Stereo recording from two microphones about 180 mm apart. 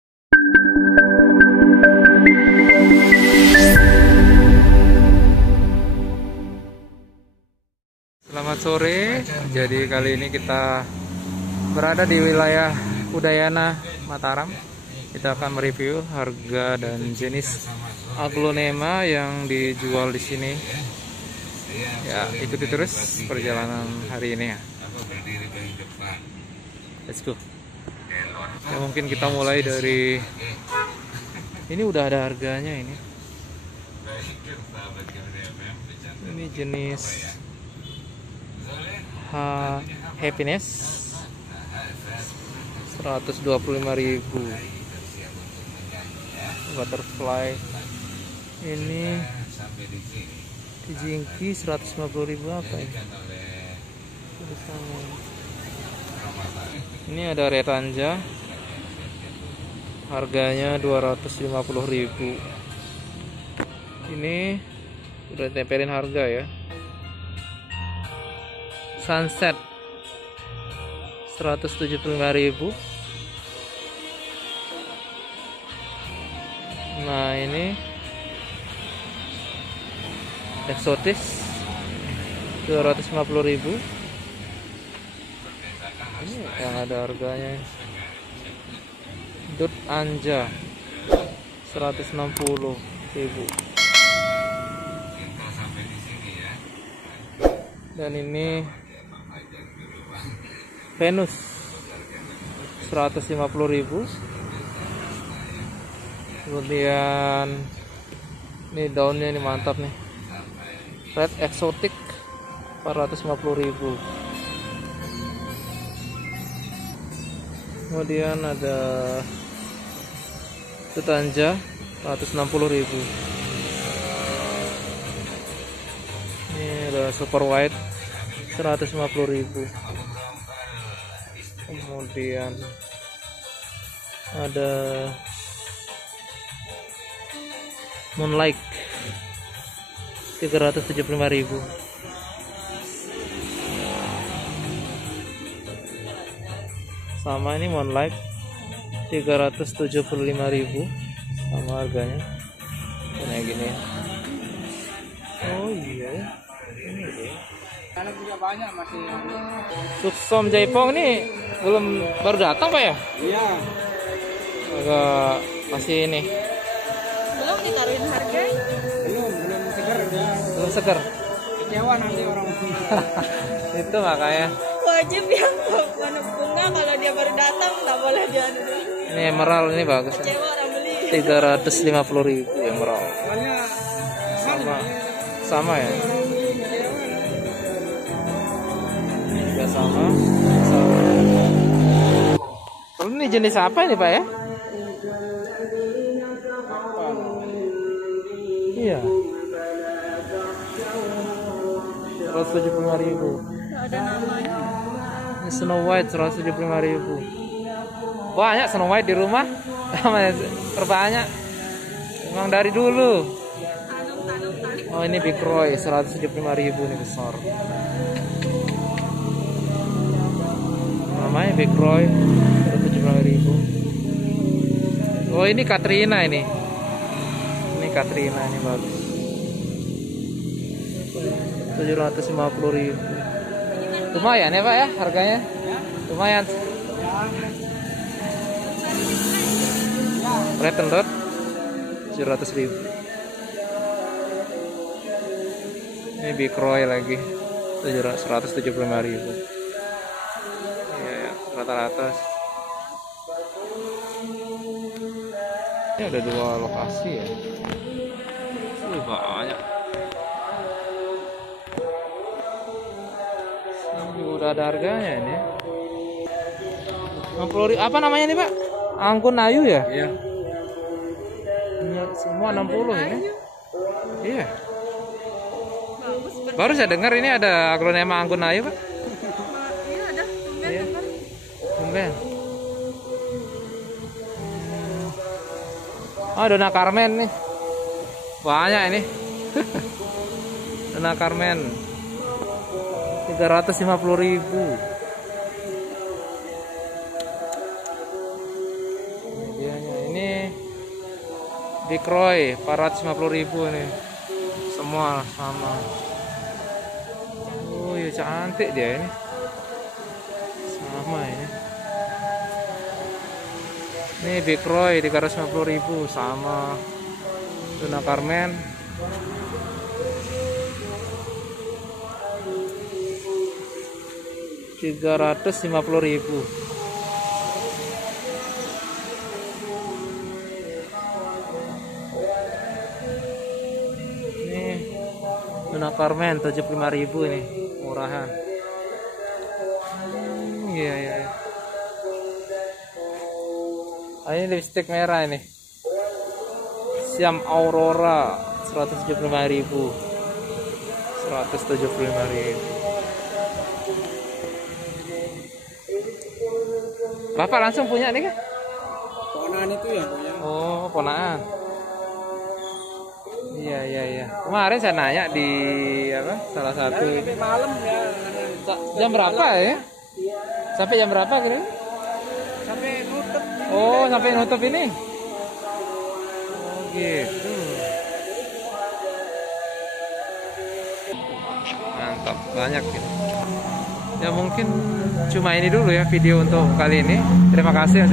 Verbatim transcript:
Selamat sore. Jadi kali ini kita berada di wilayah Udayana, Mataram. Kita akan mereview harga dan jenis aglonema yang dijual di sini. Ya, ikuti terus perjalanan hari ini ya. Let's go. Ya, mungkin kita mulai dari ini, udah ada harganya ini. Ini jenis Ha, Happiness seratus dua puluh lima ribu. Butterfly ini Kijingki seratus lima puluh ribu. Apa ini? Ini ada Retanja, harganya dua ratus lima puluh ribu. Ini udah tempelin harga ya. Sunset seratus tujuh puluh lima ribu. Nah, ini eksotis dua ratus lima puluh ribu. Ini yang ada harganya. Dut Anja seratus enam puluh ribu. Dan ini Venus seratus lima puluh ribu. Kemudian ini daunnya ini mantap nih, Red Exotic empat ratus lima puluh ribu. Kemudian ada Tutanja seratus enam puluh ribu. Ini ada Super White seratus lima puluh ribu. Kemudian ada Moonlight tiga ratus tujuh puluh lima ribu. Sama ini Moonlight tiga ratus tujuh puluh lima ribu, sama harganya. Kayak gini. Oh iya. Ini deh. Karena punya banyak masih. Suksom Jaipong ini belum baru datang Pak ya? Iya. Agak masih ini. Belum ditaruhin harga? Belum, belum seger ya. Belum seger. Kecewa nanti orang. Itu makanya. Wajib ya warna bunga, kalau dia baru datang nggak boleh dia. Ini emerald ini bagus. Kecewa orang beli. tiga ratus lima puluh ribu emerald. Sama. Sama ya. Sama, sama. Kalau ini jenis apa ini Pak ya? Iya. seratus tujuh puluh lima ribu. Ada namanya. Ini Snow White seratus tujuh puluh lima ribu. Banyak Snow White di rumah. Terbanyak. Memang dari dulu. Oh ini Big Roy seratus tujuh puluh lima ribu nih besar. Namanya Big Roy seratus tujuh puluh lima ribu. Oh ini Katrina ini. Ini Katrina ini bagus. tujuh ratus lima puluh ribu. Lumayan ya Pak ya harganya? Lumayan. Red and Dot tujuh ratus ribu. Ini Big Roy lagi seratus tujuh puluh lima ribu. Ya, ya rata-rata. Ini ada dua lokasi ya. Uh, banyak. Ini udah ada harganya ini. enam puluh ribu. Apa namanya nih Pak? Anggun Ayu ya? Iya. Ini semua enam puluh ini. Iya. Baru saya dengar ini ada aglonema Anggun Ayu Pak. Iya ada. Tumben iya. Tumben. Oh Donna Carmen nih. Banyak ini. Donna Carmen tiga ratus lima puluh ribu. Ini Big Roy empat ratus lima puluh ribu nih. Semua sama. Oh ya cantik dia ini. Sama ini. Ini Big Roy tiga ratus lima puluh ribu sama Donna Carmen. tiga ratus lima puluh ribu. Ini Donna Carmen tujuh puluh lima ribu nih, murahan. Iya iya. Ah, ini lipstick merah ini. Siam Aurora seratus tujuh puluh lima ribu. seratus tujuh puluh lima ribu. Bapak langsung punya nih kan? Ponaan itu ya punya. Oh, ponaan. Iya iya iya. Kemarin saya nanya di apa? Salah satu. Ya, sampai malam ya. Jam berapa ya? Sampai jam berapa kira? Sampai nutup. Oh, sampai nutup ini. Oh, gitu. Mantap, banyak ini. Ya mungkin cuma ini dulu ya video untuk kali ini. Terima kasih.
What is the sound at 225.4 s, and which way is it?
Speech, centre (ahead or behind).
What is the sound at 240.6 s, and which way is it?
Speech, centre (ahead or behind).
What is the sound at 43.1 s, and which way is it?
Speech, centre (ahead or behind).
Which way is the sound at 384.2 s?
Centre (ahead or behind).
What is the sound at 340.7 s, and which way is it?
Music, 5° right (ahead or behind).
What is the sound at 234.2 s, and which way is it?
Speech, 20° right (ahead or behind).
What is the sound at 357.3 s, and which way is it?
Speech, centre (ahead or behind).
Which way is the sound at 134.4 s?
5° right (ahead or behind).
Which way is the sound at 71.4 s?
5° right (ahead or behind).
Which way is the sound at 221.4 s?
5° right (ahead or behind).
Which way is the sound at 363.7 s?
15° right (ahead or behind).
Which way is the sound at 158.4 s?
30° right (ahead or behind).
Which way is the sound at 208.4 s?
5° right (ahead or behind).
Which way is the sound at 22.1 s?
Centre (ahead or behind).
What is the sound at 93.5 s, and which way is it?
Bell, centre (ahead or behind).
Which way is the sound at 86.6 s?
15° right (ahead or behind).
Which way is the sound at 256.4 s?
20° right (ahead or behind).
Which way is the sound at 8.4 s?
5° right (ahead or behind).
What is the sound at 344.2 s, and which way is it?
Speech, 10° right (ahead or behind).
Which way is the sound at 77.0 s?
10° right (ahead or behind).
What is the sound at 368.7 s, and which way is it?
A man's voice, 35° right (ahead or behind).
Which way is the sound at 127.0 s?
5° right (ahead or behind).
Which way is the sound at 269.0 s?
15° left (ahead or behind).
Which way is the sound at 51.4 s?
10° right (ahead or behind).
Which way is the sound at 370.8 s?
25° right (ahead or behind).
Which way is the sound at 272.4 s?
15° left (ahead or behind).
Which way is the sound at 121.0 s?
5° right (ahead or behind).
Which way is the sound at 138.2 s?
5° right (ahead or behind).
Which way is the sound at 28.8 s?
5° right (ahead or behind).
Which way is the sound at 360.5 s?
5° left (ahead or behind).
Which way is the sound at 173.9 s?
5° right (ahead or behind).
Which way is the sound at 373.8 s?
20° right (ahead or behind).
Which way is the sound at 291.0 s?
5° left (ahead or behind).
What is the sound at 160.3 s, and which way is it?
Speech, 5° right (ahead or behind).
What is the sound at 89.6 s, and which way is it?
Speech, 15° right (ahead or behind).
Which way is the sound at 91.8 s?
5° right (ahead or behind).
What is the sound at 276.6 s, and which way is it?
Speech, centre (ahead or behind).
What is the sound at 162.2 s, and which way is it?
A man's voice, 5° right (ahead or behind).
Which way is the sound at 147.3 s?
Centre (ahead or behind).